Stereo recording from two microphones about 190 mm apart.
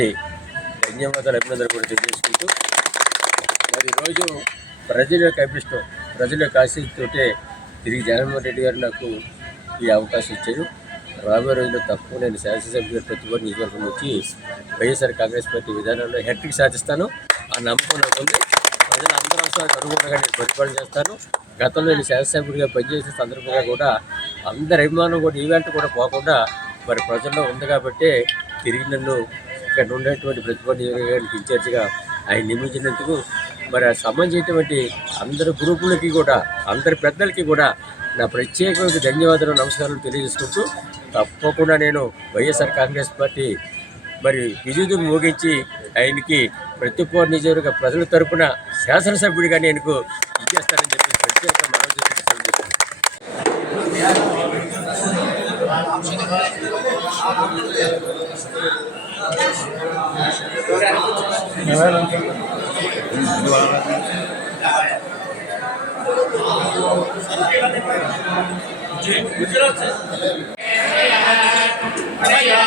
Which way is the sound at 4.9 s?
15° right (ahead or behind).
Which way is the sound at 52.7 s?
25° right (ahead or behind).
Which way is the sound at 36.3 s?
Centre (ahead or behind).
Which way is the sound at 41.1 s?
Centre (ahead or behind).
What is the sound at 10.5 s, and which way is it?
Speech, centre (ahead or behind).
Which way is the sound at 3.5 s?
40° right (ahead or behind).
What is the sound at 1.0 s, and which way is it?
Speech, centre (ahead or behind).